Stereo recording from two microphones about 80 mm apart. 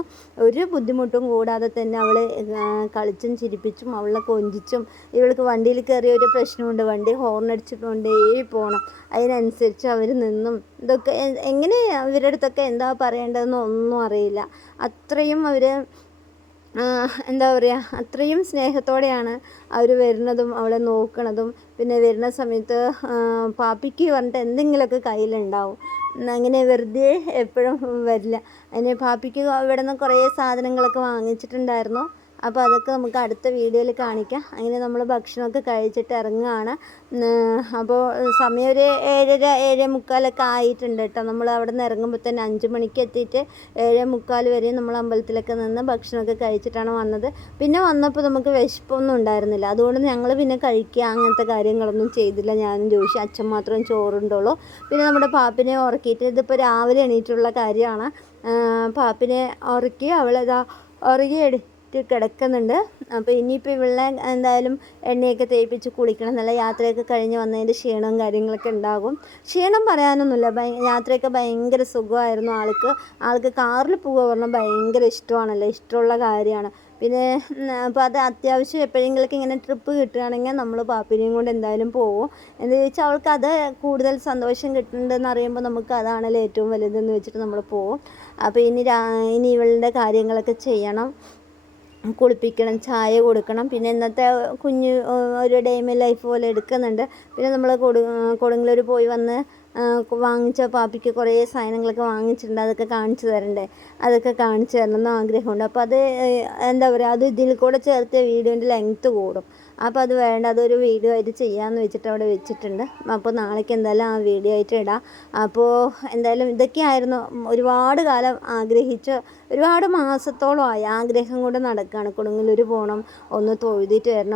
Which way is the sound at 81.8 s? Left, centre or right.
Left.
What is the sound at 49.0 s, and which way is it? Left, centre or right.
Speech, left.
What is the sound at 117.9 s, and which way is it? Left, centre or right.
A woman's voice, left.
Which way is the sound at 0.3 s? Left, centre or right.
Left.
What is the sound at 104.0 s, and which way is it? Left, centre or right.
A woman's voice, left.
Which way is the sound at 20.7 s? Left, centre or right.
Left.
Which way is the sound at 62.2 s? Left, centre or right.
Left.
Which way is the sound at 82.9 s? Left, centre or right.
Left.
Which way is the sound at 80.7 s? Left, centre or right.
Left.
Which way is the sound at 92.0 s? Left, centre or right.
Left.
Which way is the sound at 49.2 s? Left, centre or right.
Left.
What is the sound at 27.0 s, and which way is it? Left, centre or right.
A woman's voice, left.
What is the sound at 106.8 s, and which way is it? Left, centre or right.
Speech, left.